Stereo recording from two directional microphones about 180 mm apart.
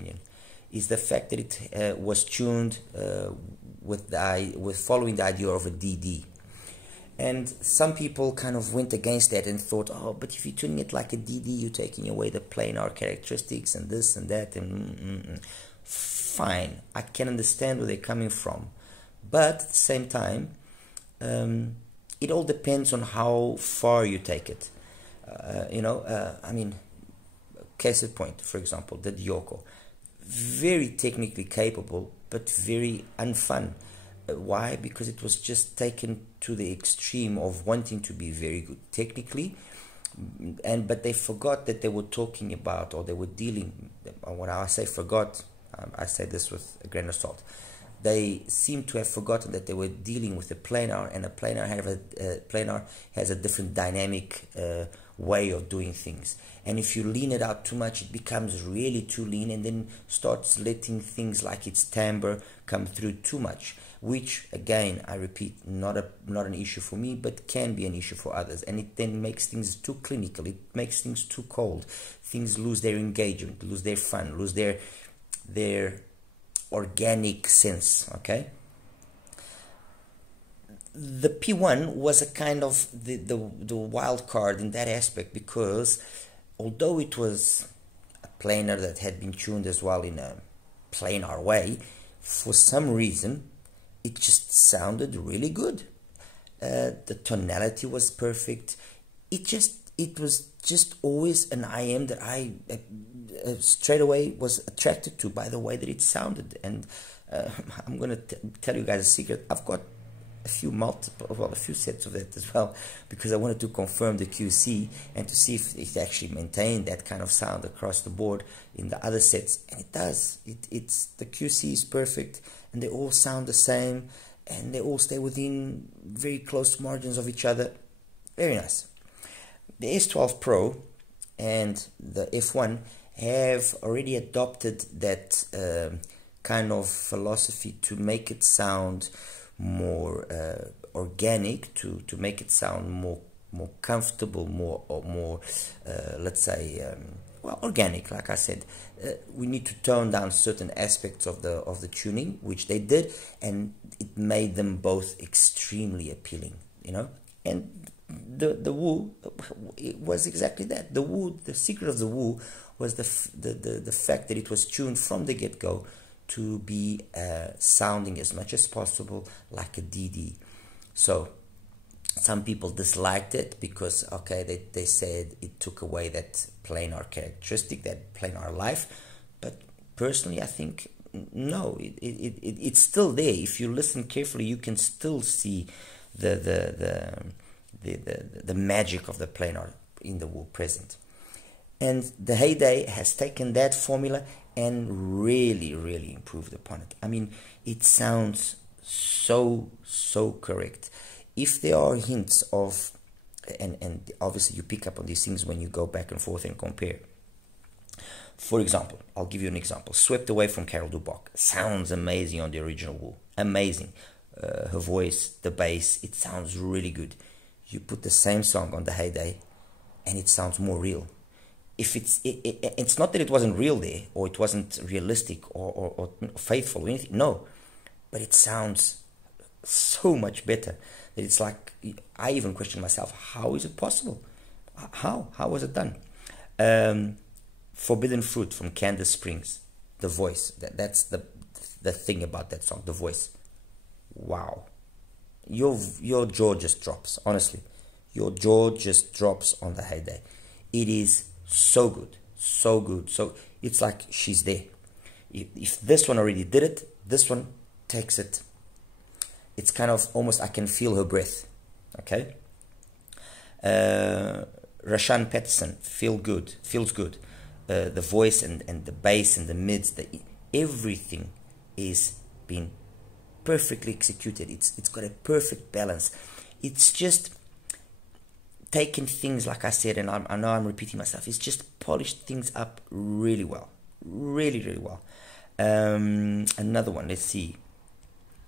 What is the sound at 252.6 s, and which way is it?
Speech, 10° left (ahead or behind).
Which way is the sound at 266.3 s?
Centre (ahead or behind).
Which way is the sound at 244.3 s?
5° left (ahead or behind).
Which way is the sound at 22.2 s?
10° left (ahead or behind).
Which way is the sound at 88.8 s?
15° left (ahead or behind).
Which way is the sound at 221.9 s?
Centre (ahead or behind).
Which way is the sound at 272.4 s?
10° left (ahead or behind).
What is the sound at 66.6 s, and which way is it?
Speech, 10° left (ahead or behind).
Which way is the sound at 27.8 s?
15° left (ahead or behind).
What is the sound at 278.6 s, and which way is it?
Speech, 5° left (ahead or behind).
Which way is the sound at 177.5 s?
15° left (ahead or behind).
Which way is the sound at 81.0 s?
5° left (ahead or behind).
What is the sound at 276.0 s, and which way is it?
Clicking, 10° left (ahead or behind).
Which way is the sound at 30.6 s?
10° left (ahead or behind).